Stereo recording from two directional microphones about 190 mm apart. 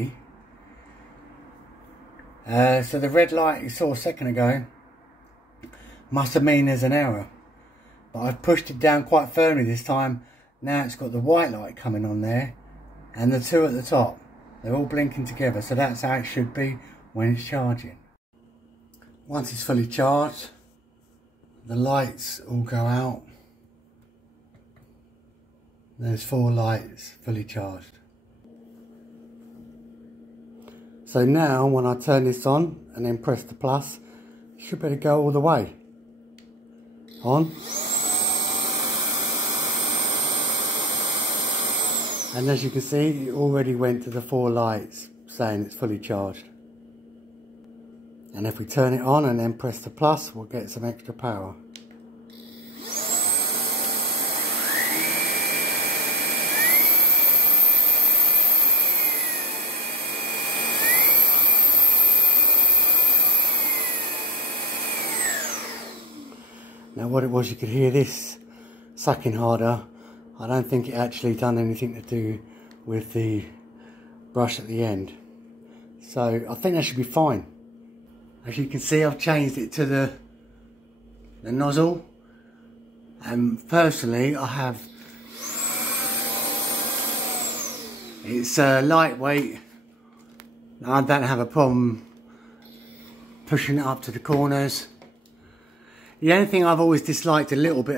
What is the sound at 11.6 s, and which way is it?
Speech, 20° left (ahead or behind).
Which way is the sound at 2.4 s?
10° left (ahead or behind).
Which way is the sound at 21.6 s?
Centre (ahead or behind).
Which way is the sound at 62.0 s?
25° right (ahead or behind).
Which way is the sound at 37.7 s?
25° right (ahead or behind).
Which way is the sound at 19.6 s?
10° left (ahead or behind).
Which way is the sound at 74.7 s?
5° right (ahead or behind).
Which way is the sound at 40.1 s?
25° right (ahead or behind).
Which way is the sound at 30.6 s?
10° right (ahead or behind).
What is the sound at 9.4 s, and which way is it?
Speech, 15° left (ahead or behind).